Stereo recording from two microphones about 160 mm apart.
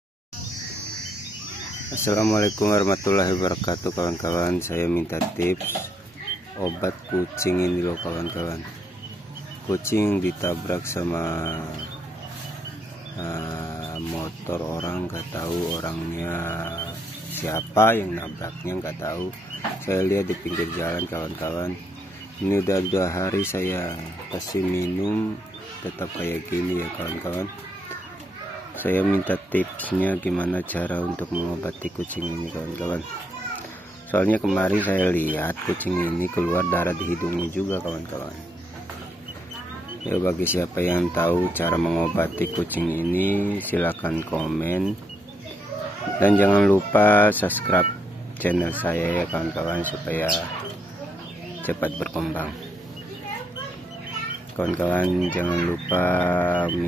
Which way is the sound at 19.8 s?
15° left (ahead or behind).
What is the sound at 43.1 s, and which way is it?
Speech, 10° left (ahead or behind).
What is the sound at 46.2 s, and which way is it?
Speech, 10° left (ahead or behind).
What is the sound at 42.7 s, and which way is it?
Speech, 10° right (ahead or behind).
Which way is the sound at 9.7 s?
15° left (ahead or behind).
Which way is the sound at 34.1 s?
10° left (ahead or behind).